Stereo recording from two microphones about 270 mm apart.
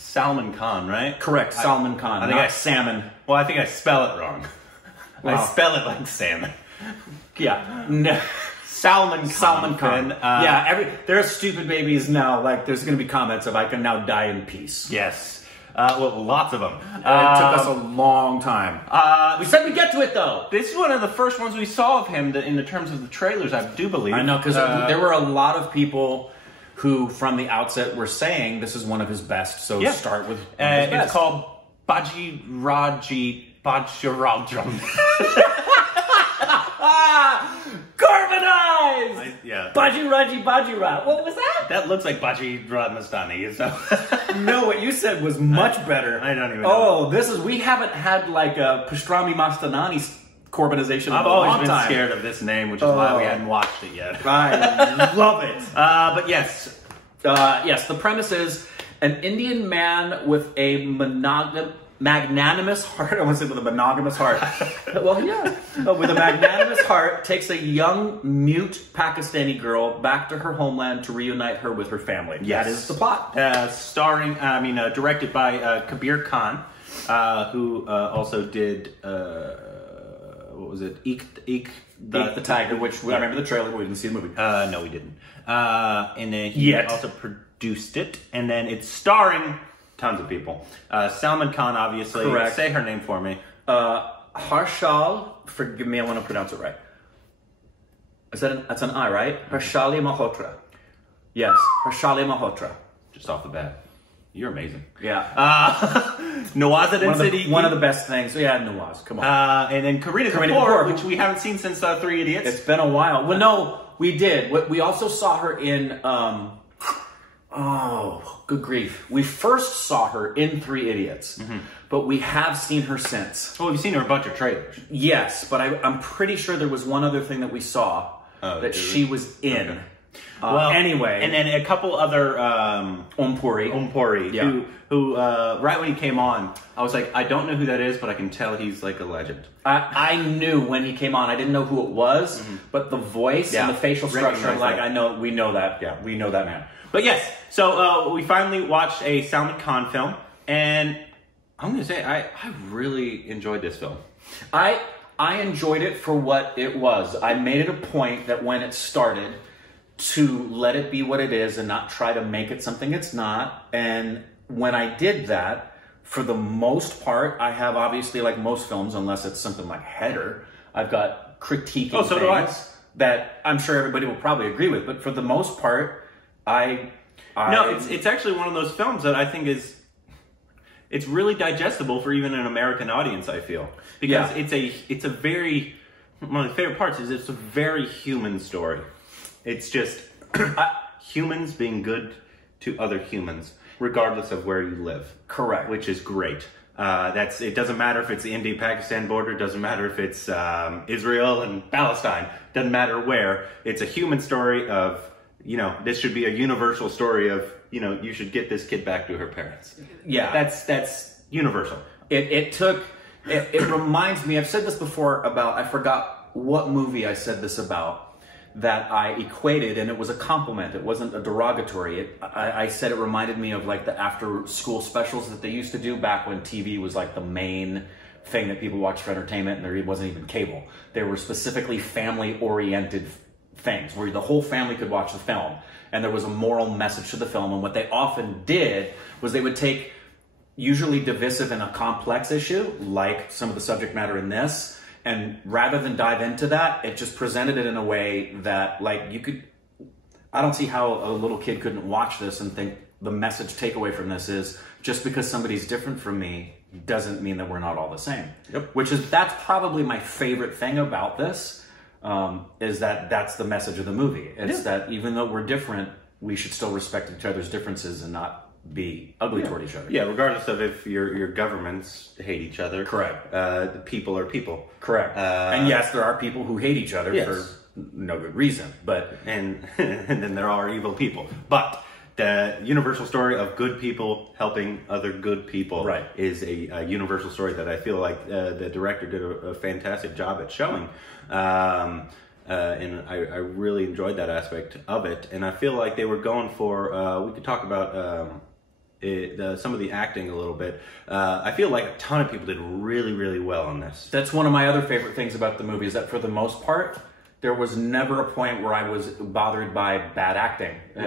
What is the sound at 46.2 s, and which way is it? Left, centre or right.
A man's voice, centre.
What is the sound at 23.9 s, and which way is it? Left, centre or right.
Speech, centre.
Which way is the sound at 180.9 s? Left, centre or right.
Centre.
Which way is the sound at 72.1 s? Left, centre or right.
Centre.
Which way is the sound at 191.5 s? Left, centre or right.
Centre.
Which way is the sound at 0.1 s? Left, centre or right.
Centre.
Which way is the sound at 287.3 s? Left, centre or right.
Centre.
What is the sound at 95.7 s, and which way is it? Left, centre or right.
A man's voice, centre.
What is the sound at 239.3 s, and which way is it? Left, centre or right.
Speech, centre.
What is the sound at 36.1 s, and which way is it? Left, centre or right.
Snicker, centre.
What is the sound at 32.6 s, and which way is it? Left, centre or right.
A man's voice, centre.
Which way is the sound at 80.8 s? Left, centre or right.
Centre.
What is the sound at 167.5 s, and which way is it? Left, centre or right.
A man's voice, centre.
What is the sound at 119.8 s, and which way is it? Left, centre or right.
A man's voice, centre.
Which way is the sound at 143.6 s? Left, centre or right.
Centre.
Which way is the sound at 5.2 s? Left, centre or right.
Centre.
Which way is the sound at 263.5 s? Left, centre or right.
Centre.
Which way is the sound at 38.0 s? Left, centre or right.
Centre.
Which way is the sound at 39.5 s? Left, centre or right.
Centre.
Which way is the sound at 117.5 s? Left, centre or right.
Centre.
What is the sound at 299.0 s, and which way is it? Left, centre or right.
A man's voice, centre.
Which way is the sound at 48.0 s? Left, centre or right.
Centre.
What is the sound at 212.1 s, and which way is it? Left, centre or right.
Speech, centre.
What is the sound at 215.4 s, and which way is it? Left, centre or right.
Speech, centre.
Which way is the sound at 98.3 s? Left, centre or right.
Centre.